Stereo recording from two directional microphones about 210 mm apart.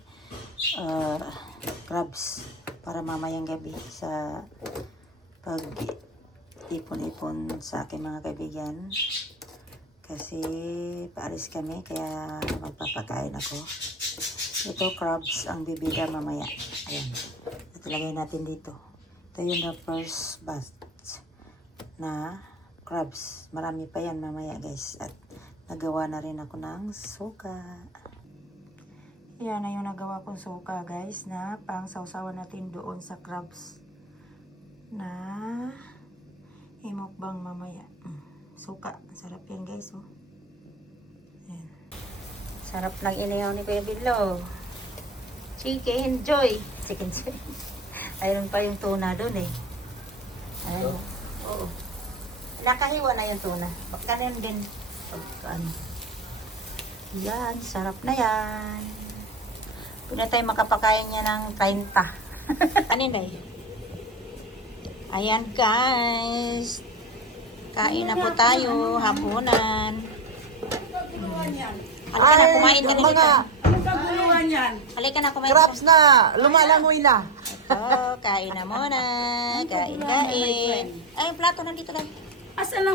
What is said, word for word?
uh, crabs para mamayang gabi sa pag ipon-ipon sa aking mga kaibigan. Kasi paalis kami kaya magpapakain ako. Ito crabs ang bibida mamaya. Ayan. Ito lagay natin dito. Ito yung the first batch na crabs. Marami pa yan mamaya guys. At nagawa na rin ako ng suka. Yan na yung nagawa kong suka guys na pang sausawan natin doon sa crabs na imukbang mamaya. Suka. Sarap yan guys. Oh. Yan. Sarap ng inihaw ni Kuya Bilo. Chicken joy. Chicken joy. Ayun pa yung tuna doon eh. Ayun. Oo. Nakahiwa na yung tuna. Kanin din. Ano. Yan. Sarap na yan. Doon na tayo makapakain niya ng thirty. Kanin na eh. Ayan guys. Kain na po tayo. Hapunan. Halika na, kumain ka na dito. Anong kaguluhan yan? Halika na, kumain ka. Crabs na, lumalangoy na. Ito, kain na muna. Kain, kain. Ay, yung plato nandito lang. Asan lang?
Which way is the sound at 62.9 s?
25° left (ahead or behind).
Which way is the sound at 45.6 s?
5° left (ahead or behind).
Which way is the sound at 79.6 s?
20° left (ahead or behind).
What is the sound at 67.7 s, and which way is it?
A woman's voice, 25° left (ahead or behind).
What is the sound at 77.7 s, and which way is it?
A woman's voice, 20° left (ahead or behind).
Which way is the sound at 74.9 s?
25° left (ahead or behind).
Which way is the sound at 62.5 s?
10° left (ahead or behind).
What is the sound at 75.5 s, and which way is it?
A woman's voice, 15° right (ahead or behind).